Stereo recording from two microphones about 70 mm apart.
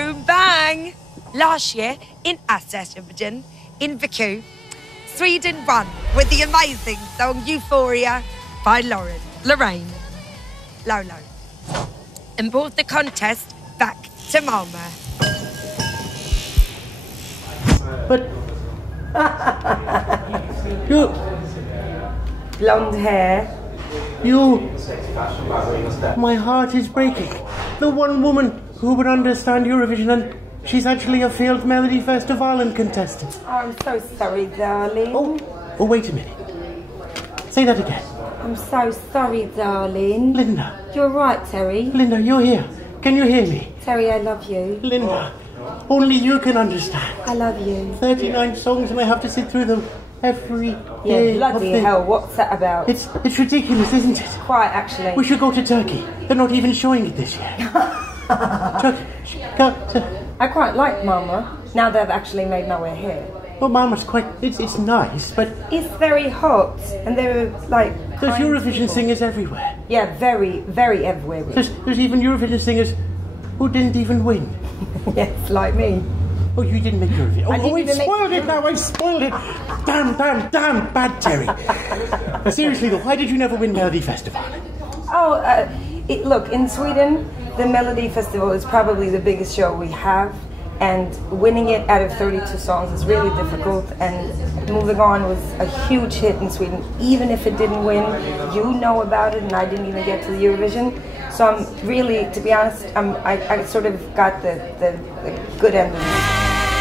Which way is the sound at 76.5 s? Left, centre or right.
Left.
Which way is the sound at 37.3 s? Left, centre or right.
Left.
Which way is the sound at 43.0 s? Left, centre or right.
Left.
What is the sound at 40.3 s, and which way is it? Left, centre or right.
Speech, left.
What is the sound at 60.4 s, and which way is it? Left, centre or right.
A woman's voice, centre.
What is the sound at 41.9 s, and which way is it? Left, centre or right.
Speech, left.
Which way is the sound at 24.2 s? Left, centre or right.
Left.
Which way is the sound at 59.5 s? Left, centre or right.
Left.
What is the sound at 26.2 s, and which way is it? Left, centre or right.
Speech, left.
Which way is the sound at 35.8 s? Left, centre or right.
Left.